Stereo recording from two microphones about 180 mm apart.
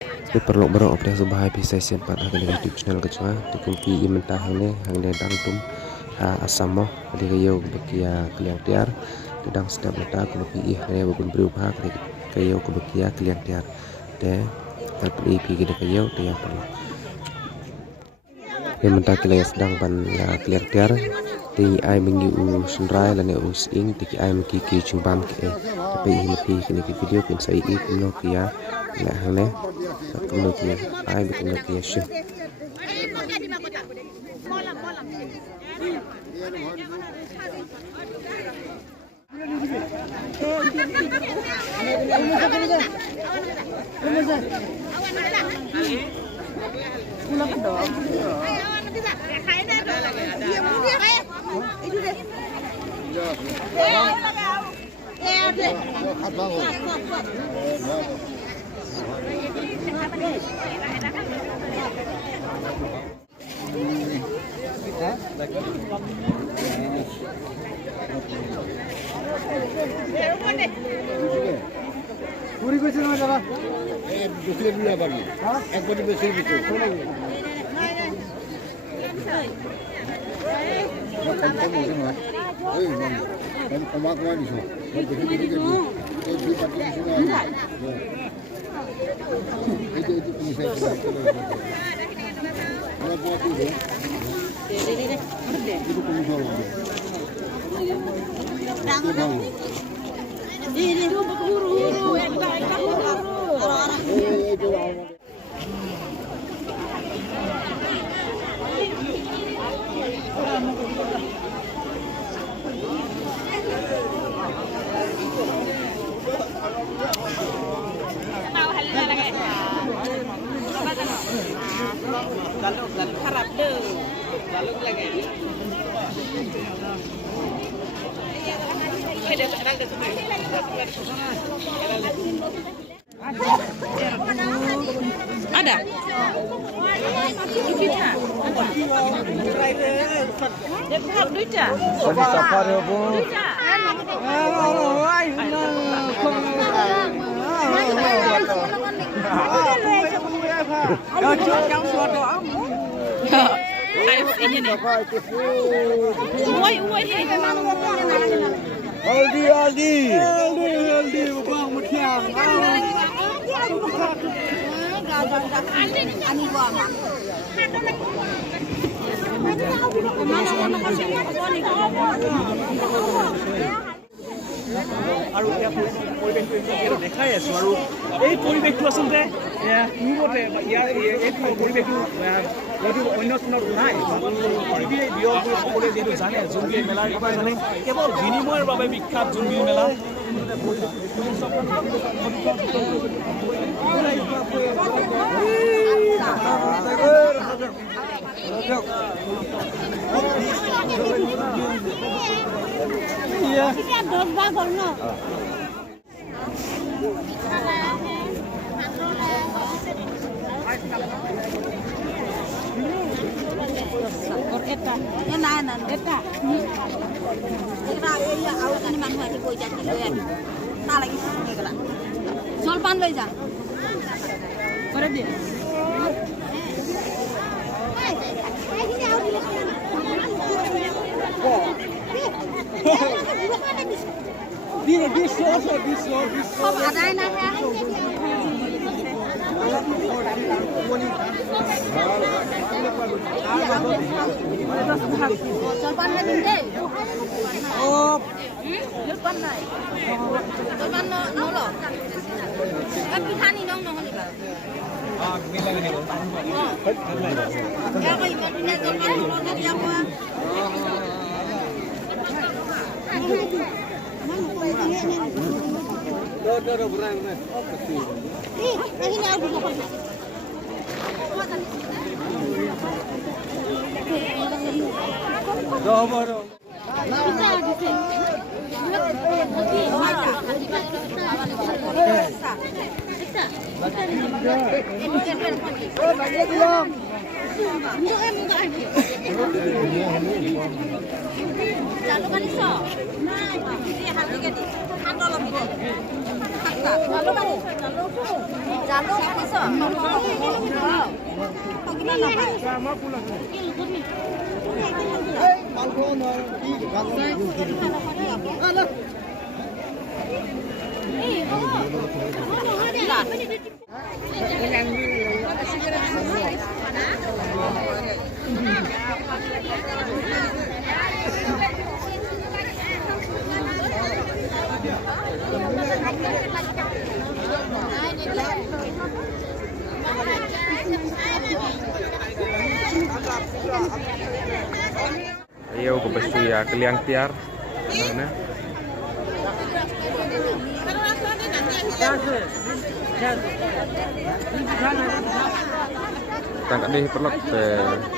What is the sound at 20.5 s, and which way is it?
Speech, 35° left (ahead or behind).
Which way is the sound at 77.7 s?
40° left (ahead or behind).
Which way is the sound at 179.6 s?
55° right (ahead or behind).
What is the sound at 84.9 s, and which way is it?
Speech, 50° left (ahead or behind).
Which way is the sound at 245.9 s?
10° right (ahead or behind).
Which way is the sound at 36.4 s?
65° left (ahead or behind).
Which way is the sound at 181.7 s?
60° right (ahead or behind).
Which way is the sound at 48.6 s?
55° left (ahead or behind).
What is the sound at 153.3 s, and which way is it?
Speech, 50° right (ahead or behind).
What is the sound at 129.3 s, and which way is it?
Speech, 35° left (ahead or behind).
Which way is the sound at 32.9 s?
80° left.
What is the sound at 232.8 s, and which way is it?
Speech, 45° left (ahead or behind).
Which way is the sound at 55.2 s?
25° left (ahead or behind).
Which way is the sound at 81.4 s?
65° left (ahead or behind).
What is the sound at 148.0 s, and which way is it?
Chatter, 15° right (ahead or behind).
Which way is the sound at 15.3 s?
40° left (ahead or behind).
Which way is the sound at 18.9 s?
75° left (ahead or behind).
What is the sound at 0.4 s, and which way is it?
Speech, 45° left (ahead or behind).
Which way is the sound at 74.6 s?
45° left (ahead or behind).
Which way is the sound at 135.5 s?
50° right (ahead or behind).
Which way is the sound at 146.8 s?
Centre (ahead or behind).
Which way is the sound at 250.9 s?
25° right (ahead or behind).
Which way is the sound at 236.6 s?
Centre (ahead or behind).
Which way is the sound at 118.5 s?
25° right (ahead or behind).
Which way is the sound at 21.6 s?
45° left (ahead or behind).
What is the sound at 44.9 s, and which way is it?
Speech, 60° left (ahead or behind).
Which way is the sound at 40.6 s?
60° left (ahead or behind).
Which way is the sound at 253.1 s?
25° right (ahead or behind).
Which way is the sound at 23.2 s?
35° left (ahead or behind).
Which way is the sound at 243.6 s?
15° left (ahead or behind).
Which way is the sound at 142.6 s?
Centre (ahead or behind).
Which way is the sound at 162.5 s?
55° right (ahead or behind).